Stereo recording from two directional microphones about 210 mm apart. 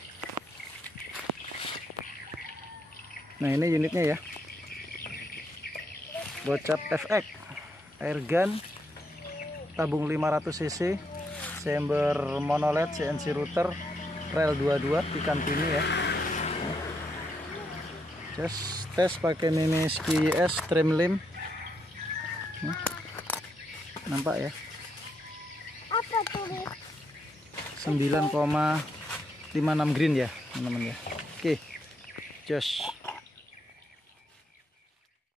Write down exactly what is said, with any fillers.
Nah ini unitnya ya, Bocap F X airgun tabung lima ratus cc, chamber monoled, C N C router, rel dua puluh dua ikan pini ya. Just tes pakai Mimiski S trim lim. Nampak ya, apa tuh? sembilan koma lima enam green ya teman-teman ya. Oke, just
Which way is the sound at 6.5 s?
Centre (ahead or behind).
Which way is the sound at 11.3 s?
10° left (ahead or behind).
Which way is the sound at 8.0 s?
10° right (ahead or behind).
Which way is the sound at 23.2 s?
15° left (ahead or behind).